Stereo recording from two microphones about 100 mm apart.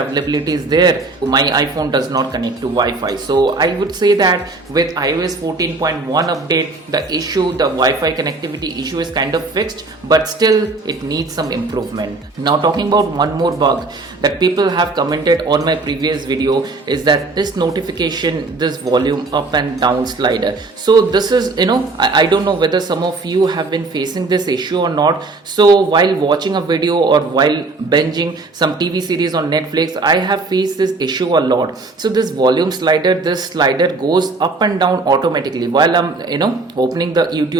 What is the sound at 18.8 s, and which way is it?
Speech, 40° right (ahead or behind).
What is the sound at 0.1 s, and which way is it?
Speech, 45° right (ahead or behind).